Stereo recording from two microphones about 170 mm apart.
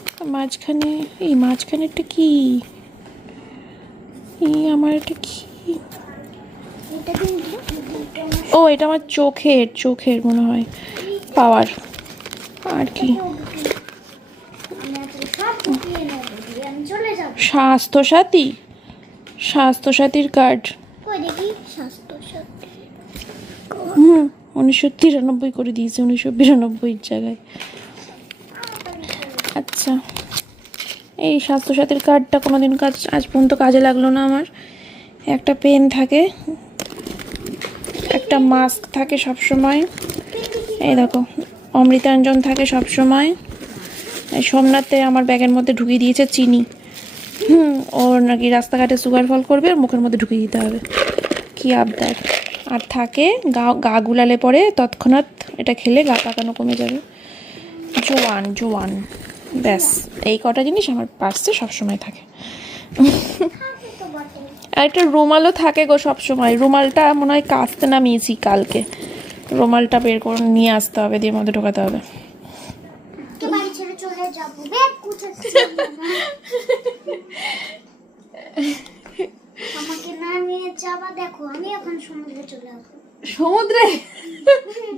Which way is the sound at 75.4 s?
5° left (ahead or behind).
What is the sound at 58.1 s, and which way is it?
Speech, 20° right (ahead or behind).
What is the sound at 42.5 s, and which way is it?
Speech, 5° right (ahead or behind).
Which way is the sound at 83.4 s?
5° right (ahead or behind).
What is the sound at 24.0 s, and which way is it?
Speech, 5° right (ahead or behind).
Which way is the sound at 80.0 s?
20° right (ahead or behind).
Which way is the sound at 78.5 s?
Centre (ahead or behind).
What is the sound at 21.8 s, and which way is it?
A woman's voice, 75° right (ahead or behind).